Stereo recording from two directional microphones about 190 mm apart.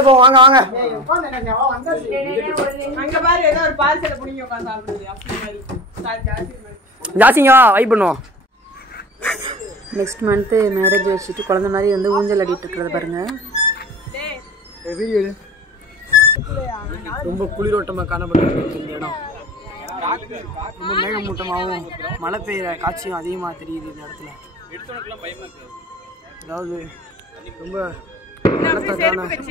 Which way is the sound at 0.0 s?
25° right (ahead or behind).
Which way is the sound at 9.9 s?
15° right (ahead or behind).